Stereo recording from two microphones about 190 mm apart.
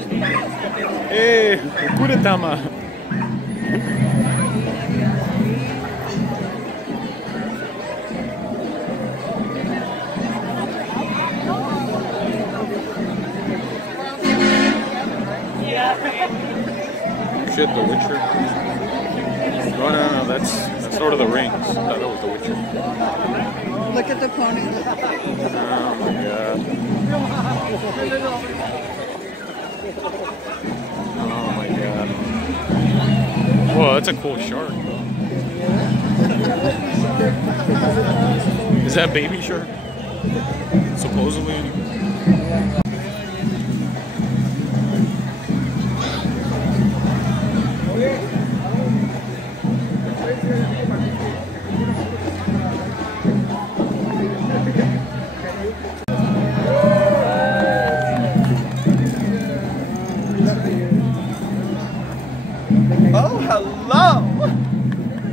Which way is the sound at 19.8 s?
15° left (ahead or behind).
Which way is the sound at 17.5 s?
15° left (ahead or behind).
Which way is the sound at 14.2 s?
55° right (ahead or behind).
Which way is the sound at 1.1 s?
10° left (ahead or behind).